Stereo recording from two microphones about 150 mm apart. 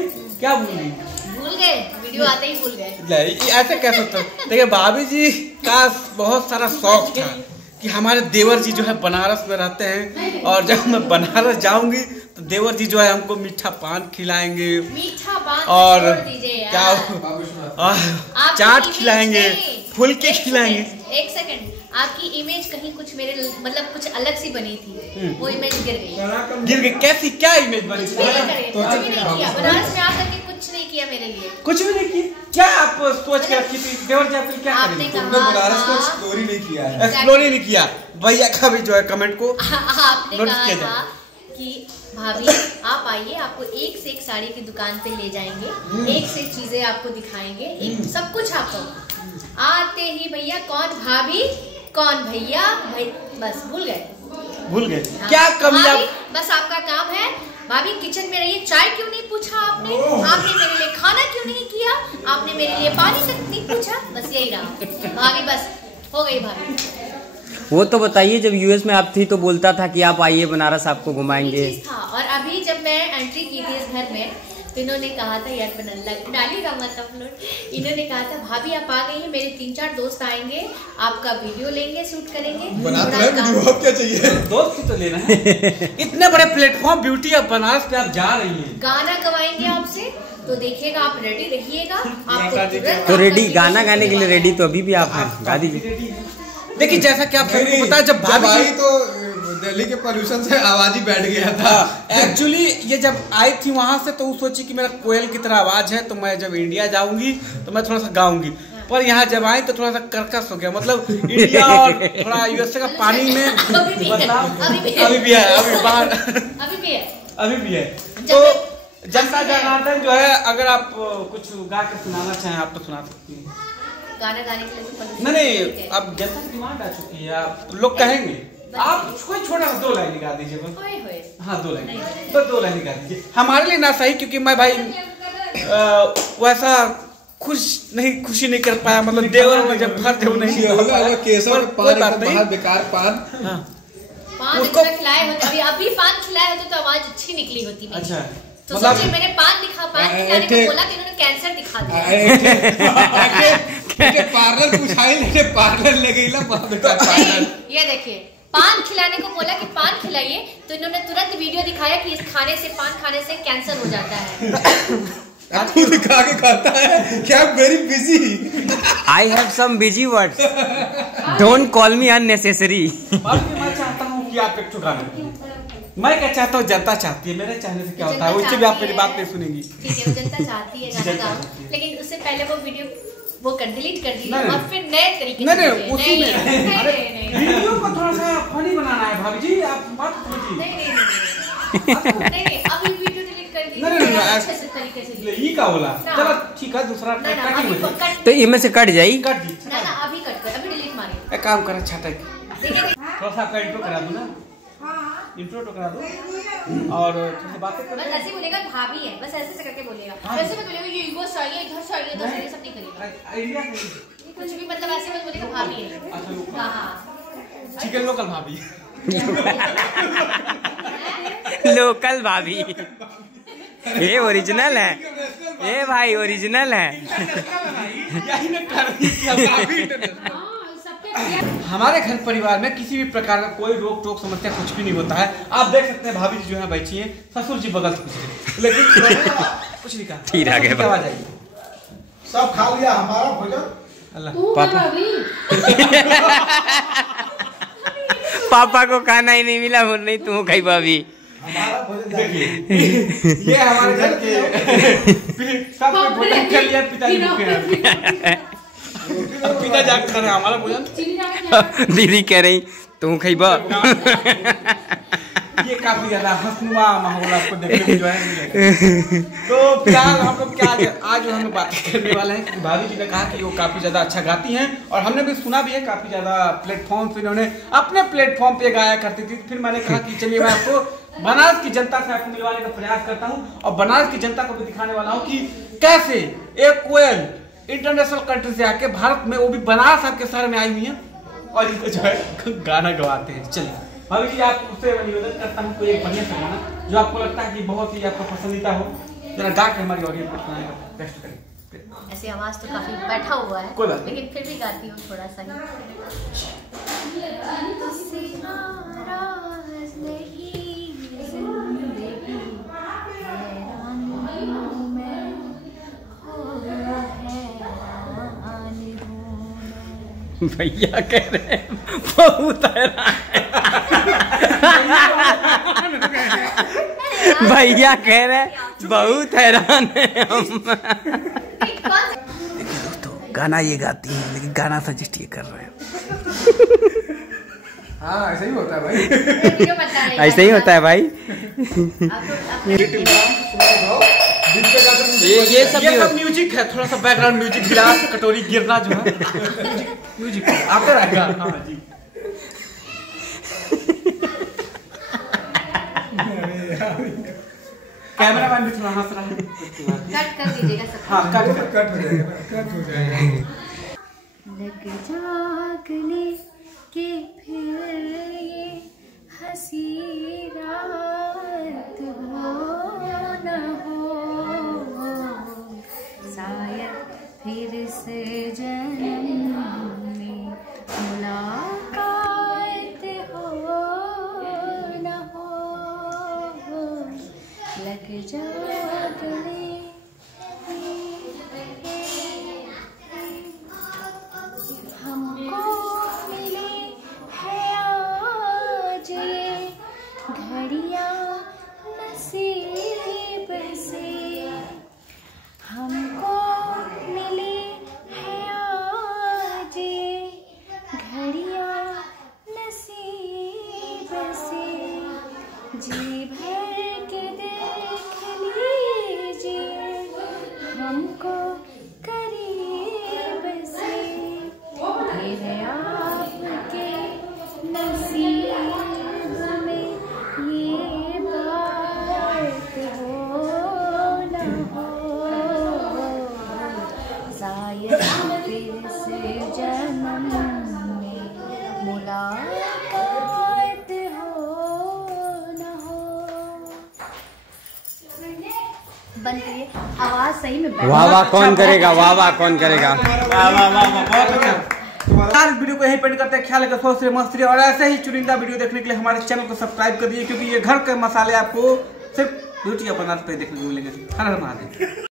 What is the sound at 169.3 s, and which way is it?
Speech, 25° right (ahead or behind).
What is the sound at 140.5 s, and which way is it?
A man's voice, 85° right.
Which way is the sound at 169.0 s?
15° right (ahead or behind).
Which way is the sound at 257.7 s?
10° right (ahead or behind).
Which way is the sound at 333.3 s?
15° left (ahead or behind).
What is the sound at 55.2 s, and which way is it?
A man's voice, 5° right (ahead or behind).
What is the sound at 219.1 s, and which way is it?
A man's voice, 15° right (ahead or behind).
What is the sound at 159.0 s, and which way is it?
A woman's voice, centre (ahead or behind).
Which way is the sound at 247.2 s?
15° right (ahead or behind).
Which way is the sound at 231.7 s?
Centre (ahead or behind).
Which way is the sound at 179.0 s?
10° right (ahead or behind).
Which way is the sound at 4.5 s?
10° right (ahead or behind).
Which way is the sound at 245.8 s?
5° right (ahead or behind).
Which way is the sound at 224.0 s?
15° right (ahead or behind).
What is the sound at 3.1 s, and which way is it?
A man's voice, 10° right (ahead or behind).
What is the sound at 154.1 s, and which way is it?
Speech, 65° right (ahead or behind).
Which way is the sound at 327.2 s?
10° right (ahead or behind).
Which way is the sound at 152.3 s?
15° right (ahead or behind).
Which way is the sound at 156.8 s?
35° right (ahead or behind).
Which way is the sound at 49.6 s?
15° left (ahead or behind).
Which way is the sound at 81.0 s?
10° left (ahead or behind).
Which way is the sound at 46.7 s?
15° left (ahead or behind).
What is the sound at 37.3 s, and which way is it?
A man's voice, 40° right (ahead or behind).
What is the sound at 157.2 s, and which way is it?
A woman's voice, 10° right (ahead or behind).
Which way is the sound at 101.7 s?
30° left (ahead or behind).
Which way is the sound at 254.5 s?
10° right (ahead or behind).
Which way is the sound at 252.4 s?
5° right (ahead or behind).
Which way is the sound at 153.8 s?
10° right (ahead or behind).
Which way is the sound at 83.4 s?
40° right (ahead or behind).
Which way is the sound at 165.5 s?
90° right.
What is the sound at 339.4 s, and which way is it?
Speech, 5° right (ahead or behind).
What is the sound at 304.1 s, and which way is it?
Speech, 10° left (ahead or behind).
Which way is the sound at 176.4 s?
15° right (ahead or behind).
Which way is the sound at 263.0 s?
Centre (ahead or behind).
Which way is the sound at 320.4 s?
5° left (ahead or behind).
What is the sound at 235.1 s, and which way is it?
Speech, centre (ahead or behind).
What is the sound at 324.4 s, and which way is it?
Chuckle, 5° right (ahead or behind).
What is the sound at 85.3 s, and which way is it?
A man's voice, 15° right (ahead or behind).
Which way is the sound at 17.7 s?
15° right (ahead or behind).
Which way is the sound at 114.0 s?
5° left (ahead or behind).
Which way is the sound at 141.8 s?
70° right (ahead or behind).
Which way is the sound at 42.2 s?
10° left (ahead or behind).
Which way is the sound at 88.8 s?
10° left (ahead or behind).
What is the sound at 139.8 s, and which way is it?
A woman's voice, 5° right (ahead or behind).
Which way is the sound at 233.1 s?
Centre (ahead or behind).